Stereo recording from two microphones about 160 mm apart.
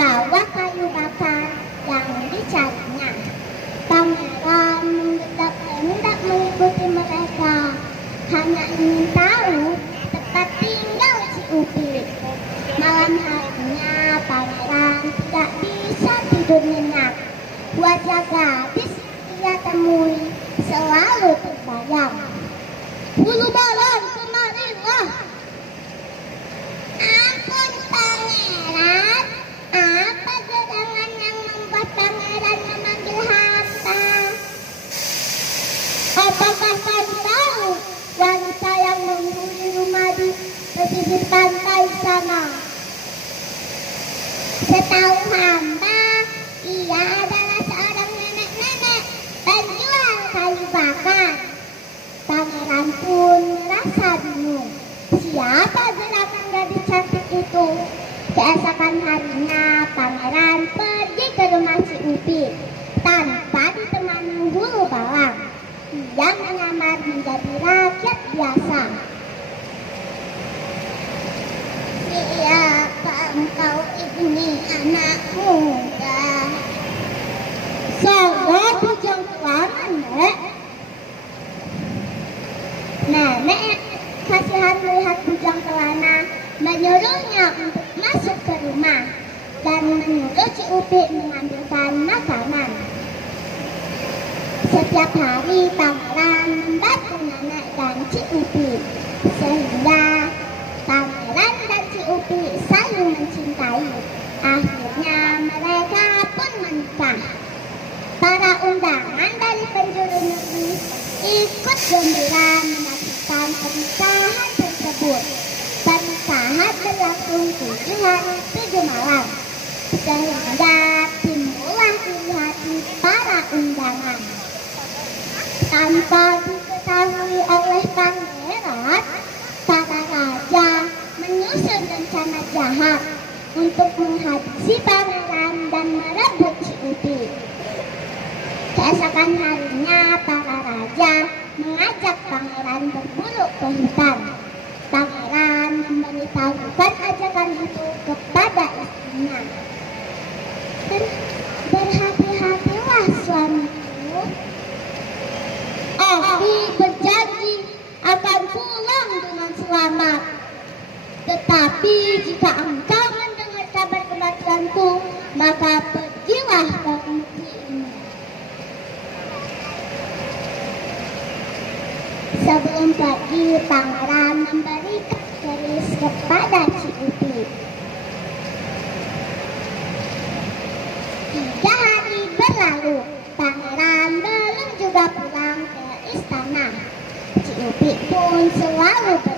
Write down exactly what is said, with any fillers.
Bahwa kayu bakar yang dicarinya. Pangeran hendak mengikuti mereka, hanya ingin tahu tempat tinggal si Upik. Malam harinya pangeran tidak bisa tidur nyenyak. Wajah gadis dia temui selalu terbayang. Bulu balon, kemarilah. Ampun pangeran, apa gerangan yang membuat pangeran memanggil hamba? Apakah kau tahu wanita yang menghuni rumah di pesisir pantai sana? Setahu hamba, ia adalah seorang nenek-nenek penjual kayu bakar. Pangeran pun merasa bingung. Siapa gerangan gadis cantik itu? Keesokan harinya pangeran pergi ke rumah si Upik tanpa ditemani bulu bawang. Ia menyamar menjadi rakyat biasa. Siapa engkau ini, anak muda? Saya bujang tuangan, Nek. Nenek kasihan melihat bujang kelana, menyuruhnya untuk masuk ke rumah dan menyuruh si Upik mengambilkan makanan. Setiap hari pangeran membantu nenek dan si Upik, sehingga pangeran dan si Upik saling mencintai. Akhirnya mereka pun menikah. Para undangan dari penjuru negeri ikut gembira menyaksikan pernikahan tersebut. Pernikahan berlangsung tujuh hari tujuh malam, sehingga timbullah iri hati para undangan. Tanpa diketahui oleh pangeran, para raja menyusun rencana jahat untuk menghabisi pangeran dan merebut si Upik. Keesokan harinya para raja mengajak pangeran berburu ke hutan. Pangeran memberitahukan ajakan itu kepada istrinya. Ber berhati-hatilah suamiku. Aku berjanji akan pulang dengan selamat. Tetapi jika engkau mendengar kabar kematianku, maka pergilah dari negeri ini. Sebelum pergi, pangeran memberikan keris kepada si Upik. Tiga hari berlalu, pangeran belum juga pulang ke istana. Si Upik pun selalu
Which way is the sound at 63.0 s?
25° left (ahead or behind).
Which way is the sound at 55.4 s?
25° left (ahead or behind).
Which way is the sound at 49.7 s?
25° left (ahead or behind).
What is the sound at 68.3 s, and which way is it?
Children playing, 25° left (ahead or behind).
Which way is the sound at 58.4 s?
20° left (ahead or behind).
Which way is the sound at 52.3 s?
35° left (ahead or behind).